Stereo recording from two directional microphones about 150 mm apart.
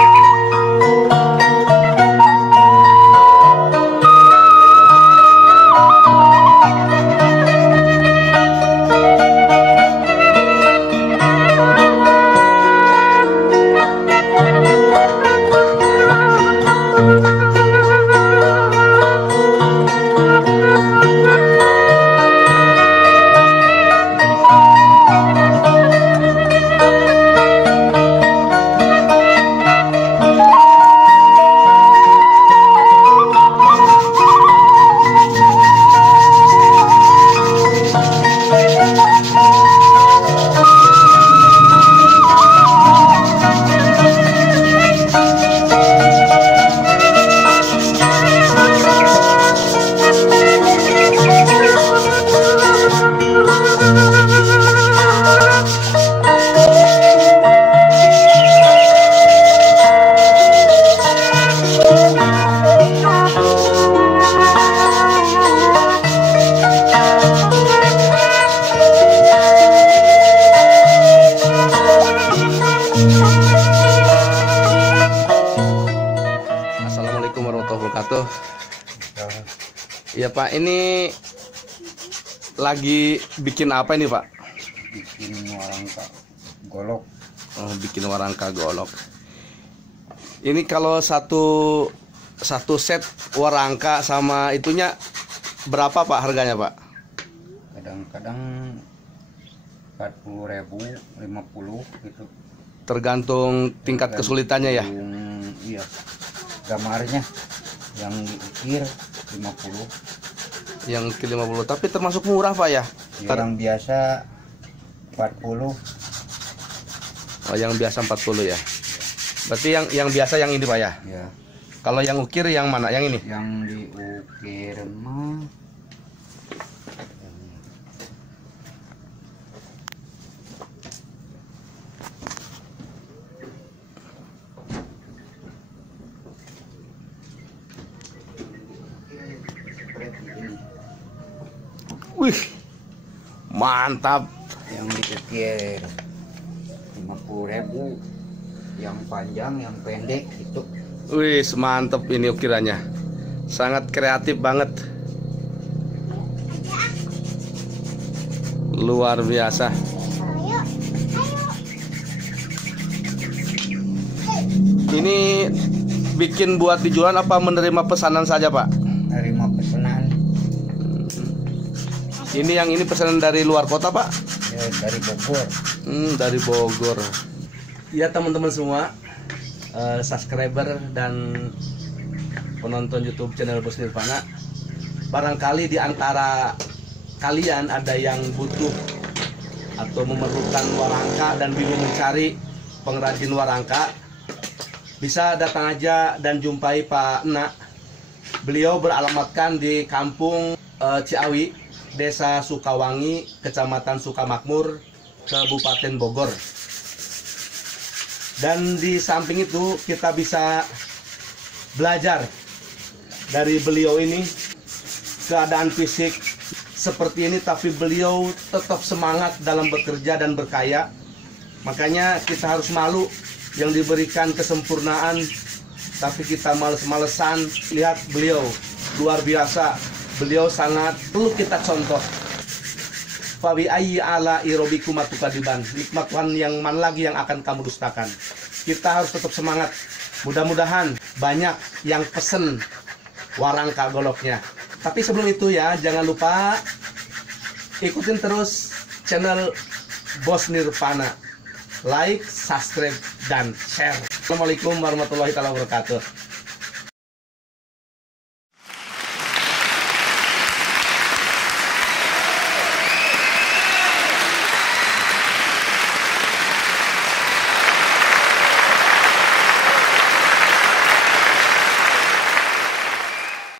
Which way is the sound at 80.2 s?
10° right (ahead or behind).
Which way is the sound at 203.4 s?
20° right (ahead or behind).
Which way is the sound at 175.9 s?
10° right (ahead or behind).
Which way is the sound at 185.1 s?
15° right (ahead or behind).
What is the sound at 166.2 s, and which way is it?
A man's voice, 10° right (ahead or behind).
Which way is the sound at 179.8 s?
20° right (ahead or behind).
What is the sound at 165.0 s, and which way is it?
Music, 10° right (ahead or behind).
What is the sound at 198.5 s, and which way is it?
Speech, 20° right (ahead or behind).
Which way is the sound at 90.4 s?
15° right (ahead or behind).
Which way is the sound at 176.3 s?
20° right (ahead or behind).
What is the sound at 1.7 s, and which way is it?
Music, centre (ahead or behind).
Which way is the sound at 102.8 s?
5° right (ahead or behind).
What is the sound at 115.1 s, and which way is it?
Speech, 20° right (ahead or behind).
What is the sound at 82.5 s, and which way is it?
Speech, 15° right (ahead or behind).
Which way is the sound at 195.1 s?
20° right (ahead or behind).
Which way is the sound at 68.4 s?
Centre (ahead or behind).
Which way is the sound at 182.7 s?
15° right (ahead or behind).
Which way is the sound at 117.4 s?
15° right (ahead or behind).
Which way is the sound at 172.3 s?
15° right (ahead or behind).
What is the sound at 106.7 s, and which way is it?
Speech, 20° right (ahead or behind).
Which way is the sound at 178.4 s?
15° right (ahead or behind).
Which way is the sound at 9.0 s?
Centre (ahead or behind).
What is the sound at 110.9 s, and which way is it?
Speech, 5° right (ahead or behind).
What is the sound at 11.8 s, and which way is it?
Music, centre (ahead or behind).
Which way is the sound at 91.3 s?
15° right (ahead or behind).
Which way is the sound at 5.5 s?
Centre (ahead or behind).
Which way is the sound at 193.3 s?
15° right (ahead or behind).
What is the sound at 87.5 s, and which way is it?
Speech, 10° right (ahead or behind).